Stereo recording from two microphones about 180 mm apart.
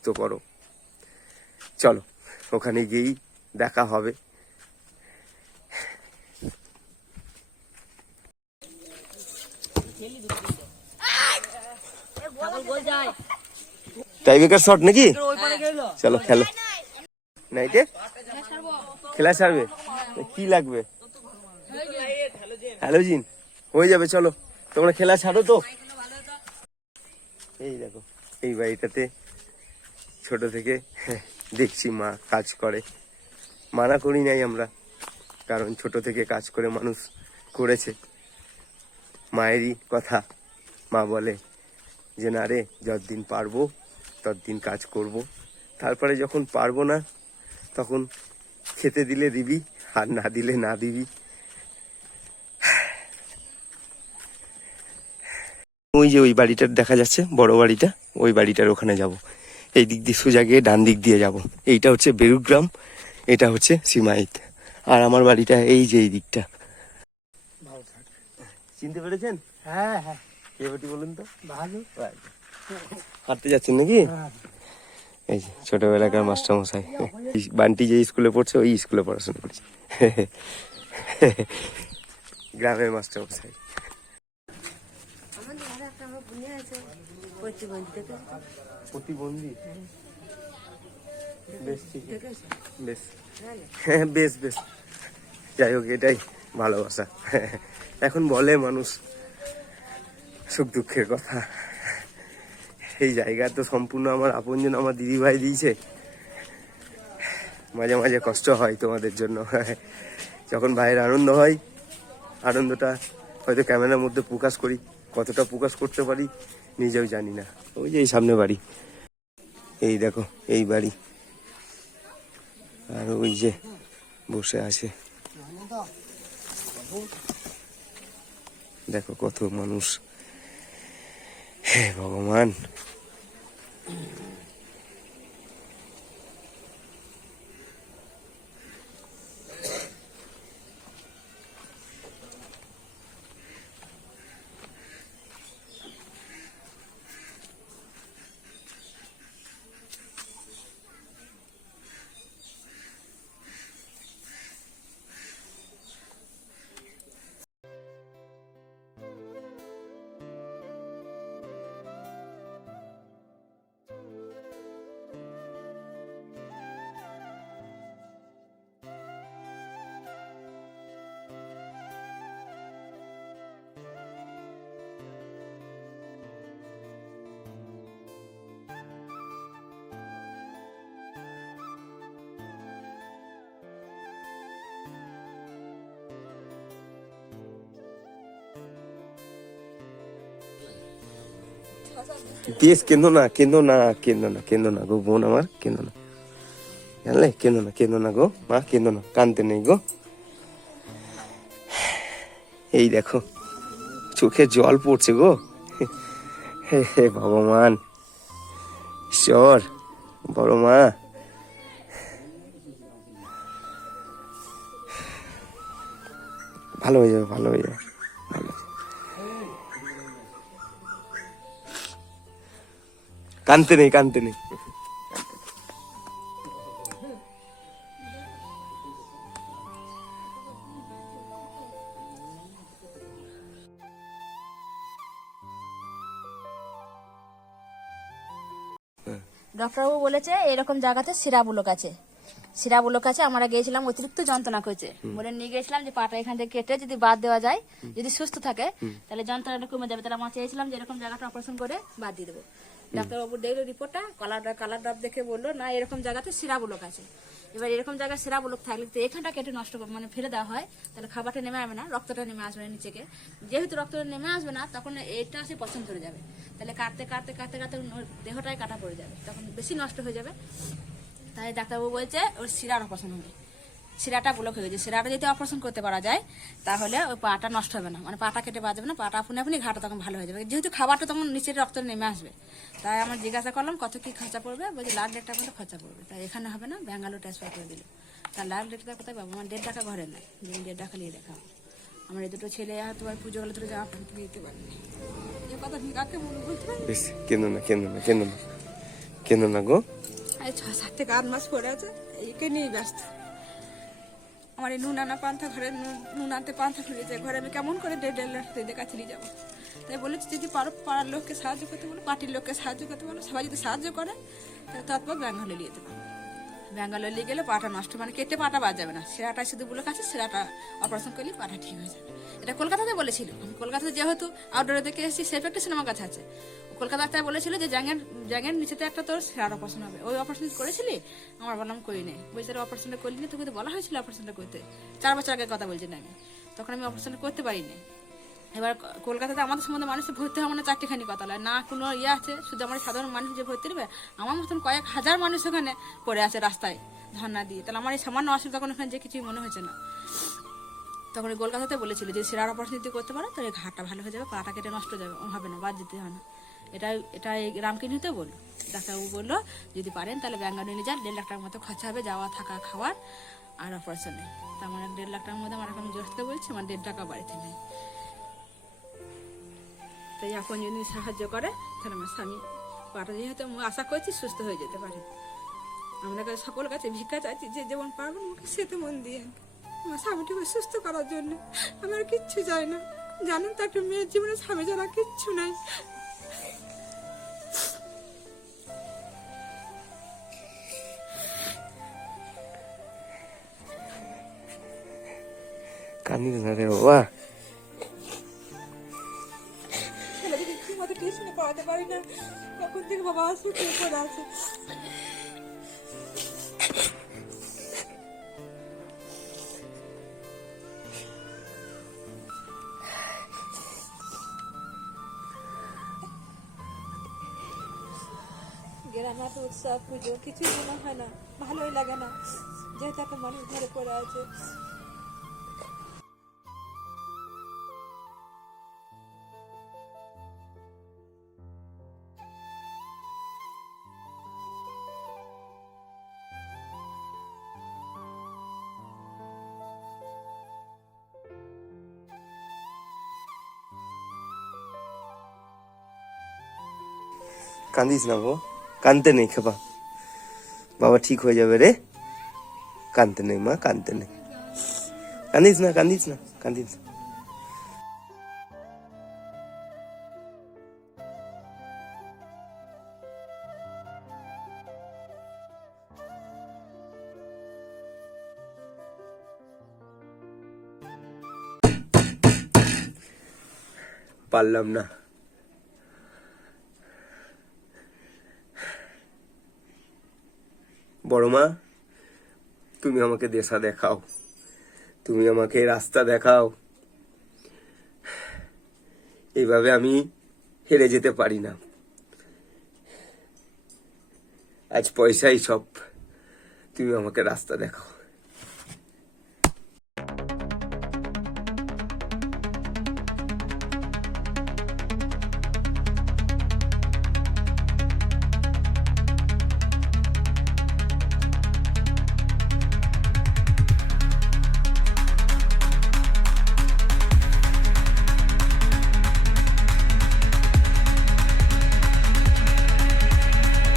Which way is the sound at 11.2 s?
Centre (ahead or behind).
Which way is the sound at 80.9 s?
5° left (ahead or behind).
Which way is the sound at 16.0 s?
15° left (ahead or behind).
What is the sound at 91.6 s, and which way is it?
Speech, 10° right (ahead or behind).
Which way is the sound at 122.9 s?
10° left (ahead or behind).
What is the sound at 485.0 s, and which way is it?
Speech, 20° right (ahead or behind).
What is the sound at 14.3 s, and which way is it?
Speech, 10° left (ahead or behind).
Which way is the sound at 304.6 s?
Centre (ahead or behind).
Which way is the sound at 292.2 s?
5° right (ahead or behind).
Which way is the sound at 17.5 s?
15° right (ahead or behind).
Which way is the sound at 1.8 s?
15° right (ahead or behind).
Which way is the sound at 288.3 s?
Centre (ahead or behind).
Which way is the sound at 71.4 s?
10° right (ahead or behind).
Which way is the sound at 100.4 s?
15° right (ahead or behind).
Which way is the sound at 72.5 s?
Centre (ahead or behind).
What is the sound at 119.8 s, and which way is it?
Speech, 5° left (ahead or behind).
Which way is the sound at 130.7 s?
Centre (ahead or behind).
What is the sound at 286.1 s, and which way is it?
Speech, centre (ahead or behind).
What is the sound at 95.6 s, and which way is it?
Speech, 15° right (ahead or behind).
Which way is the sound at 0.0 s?
15° right (ahead or behind).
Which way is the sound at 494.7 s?
15° right (ahead or behind).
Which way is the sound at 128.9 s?
5° left (ahead or behind).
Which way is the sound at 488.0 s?
10° right (ahead or behind).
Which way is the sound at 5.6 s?
15° right (ahead or behind).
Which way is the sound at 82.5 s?
15° right (ahead or behind).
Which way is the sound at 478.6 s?
10° right (ahead or behind).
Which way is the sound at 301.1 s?
25° right (ahead or behind).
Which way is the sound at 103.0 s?
10° right (ahead or behind).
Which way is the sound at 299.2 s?
Centre (ahead or behind).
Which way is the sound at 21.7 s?
55° left (ahead or behind).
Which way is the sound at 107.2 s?
15° right (ahead or behind).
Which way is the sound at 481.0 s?
10° right (ahead or behind).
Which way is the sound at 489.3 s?
15° right (ahead or behind).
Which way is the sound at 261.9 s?
Centre (ahead or behind).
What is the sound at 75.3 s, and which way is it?
Speech, centre (ahead or behind).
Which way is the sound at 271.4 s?
Centre (ahead or behind).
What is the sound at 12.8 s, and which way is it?
Speech, 20° left (ahead or behind).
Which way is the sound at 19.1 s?
15° right (ahead or behind).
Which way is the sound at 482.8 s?
5° right (ahead or behind).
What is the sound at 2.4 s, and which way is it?
Speech, 15° right (ahead or behind).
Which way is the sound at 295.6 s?
Centre (ahead or behind).